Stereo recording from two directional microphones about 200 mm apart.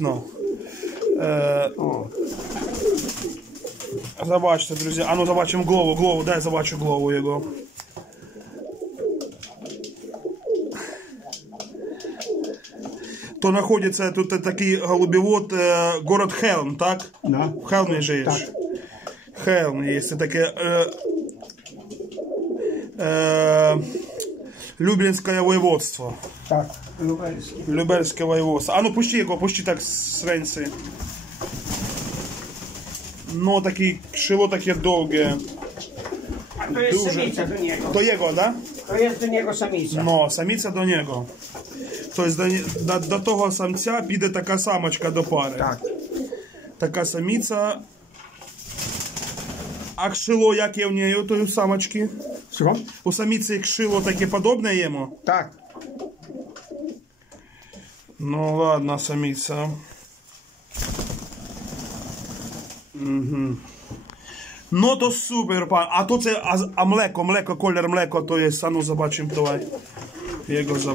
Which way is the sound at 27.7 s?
5° right (ahead or behind).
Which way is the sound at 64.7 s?
5° left (ahead or behind).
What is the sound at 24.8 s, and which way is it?
Speech, 15° right (ahead or behind).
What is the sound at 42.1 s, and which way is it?
Speech, 10° right (ahead or behind).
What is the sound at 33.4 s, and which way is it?
Speech, 15° right (ahead or behind).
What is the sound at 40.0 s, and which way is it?
Speech, 15° right (ahead or behind).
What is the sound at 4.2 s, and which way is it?
A man's voice, 5° right (ahead or behind).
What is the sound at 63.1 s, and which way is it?
Speech, centre (ahead or behind).